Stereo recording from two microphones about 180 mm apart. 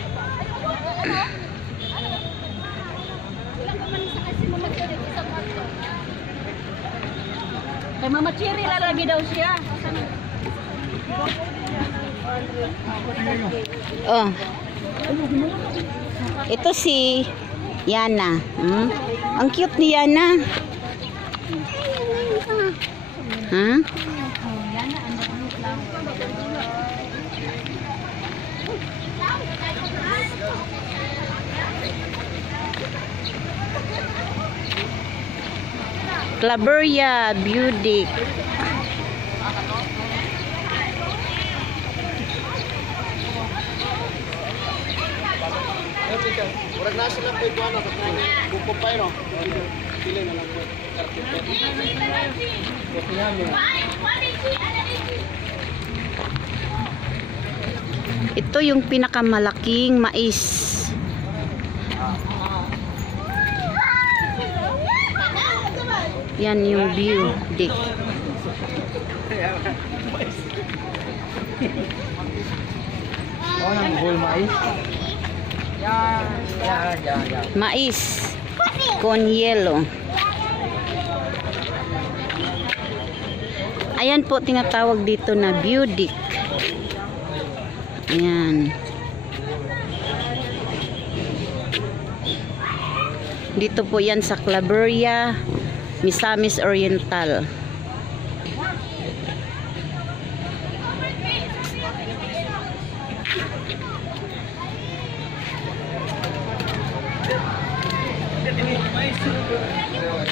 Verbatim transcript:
Kay Mama Cherry la lagi daw siya. Oh. Ito si Yana. Hmm? Ang cute ni Yana. Ha? Huh? Claveria Beauty. Murag na sila po ito, ano, bukong pa yun, pili na lang po. Ito yung pinakamalaking mais. Yan yung view deck. Oh, nang whole mais. Ya, ya, ya, ya. Mais con yellow. Ayan po tinatawag dito na view deck. Ayan. Dito po yan sa Claveria Misamis Oriental.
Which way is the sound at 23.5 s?
Centre (ahead or behind).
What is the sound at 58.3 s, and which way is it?
Speech, centre (ahead or behind).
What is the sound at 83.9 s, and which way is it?
Speech, 5° right (ahead or behind).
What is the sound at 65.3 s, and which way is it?
Children playing, 25° right (ahead or behind).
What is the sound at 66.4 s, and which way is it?
Speech, centre (ahead or behind).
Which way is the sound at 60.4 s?
25° right (ahead or behind).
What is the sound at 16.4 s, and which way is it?
Speech, 5° left (ahead or behind).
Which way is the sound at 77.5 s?
5° right (ahead or behind).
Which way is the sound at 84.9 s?
15° right (ahead or behind).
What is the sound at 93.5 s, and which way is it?
Speech, 5° right (ahead or behind).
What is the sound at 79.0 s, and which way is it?
Speech, 10° right (ahead or behind).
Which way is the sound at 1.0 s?
5° right (ahead or behind).